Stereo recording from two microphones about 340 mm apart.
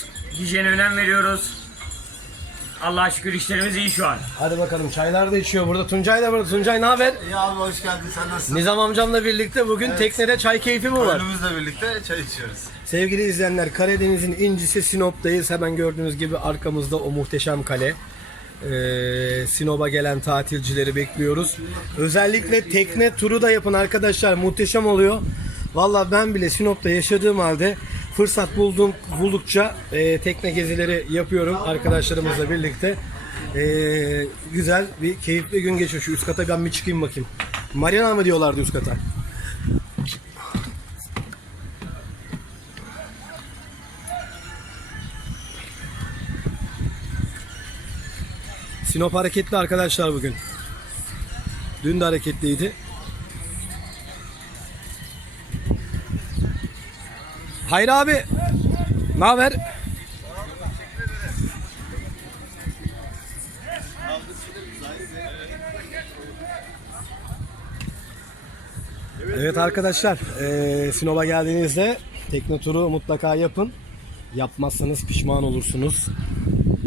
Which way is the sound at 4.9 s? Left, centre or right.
Centre.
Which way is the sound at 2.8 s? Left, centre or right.
Centre.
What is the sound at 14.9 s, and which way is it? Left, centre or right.
A man's voice, centre.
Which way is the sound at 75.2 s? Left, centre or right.
Centre.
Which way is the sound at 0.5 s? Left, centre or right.
Centre.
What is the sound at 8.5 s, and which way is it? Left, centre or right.
A man's voice, centre.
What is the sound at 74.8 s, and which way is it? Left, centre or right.
Speech, left.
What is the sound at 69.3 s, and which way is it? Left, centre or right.
Speech, centre.